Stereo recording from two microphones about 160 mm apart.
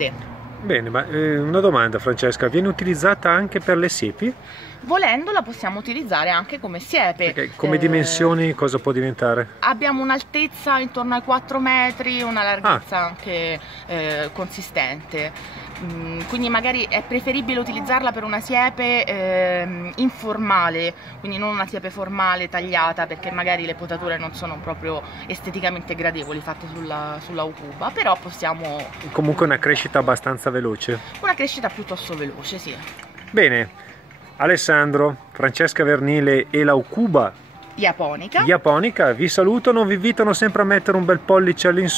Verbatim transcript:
Sì. Bene, ma eh, una domanda Francesca, viene utilizzata anche per le siepi? Volendo la possiamo utilizzare anche come siepe. Perché come eh, dimensioni cosa può diventare? Abbiamo un'altezza intorno ai quattro metri, una larghezza ah. anche eh, consistente. Quindi magari è preferibile utilizzarla per una siepe eh, informale, quindi non una siepe formale tagliata, perché magari le potature non sono proprio esteticamente gradevoli fatte sulla, sulla ucuba, però possiamo... Comunque una crescita abbastanza veloce. Una crescita piuttosto veloce, sì. Bene, Alessandro, Francesca Vernile e la ucuba japonica. japonica vi salutano, vi invitano sempre a mettere un bel pollice all'insù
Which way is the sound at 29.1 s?
10° left (ahead or behind).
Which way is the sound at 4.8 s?
20° left (ahead or behind).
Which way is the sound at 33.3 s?
5° left (ahead or behind).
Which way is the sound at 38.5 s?
10° left (ahead or behind).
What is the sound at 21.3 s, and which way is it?
Speech, 20° left (ahead or behind).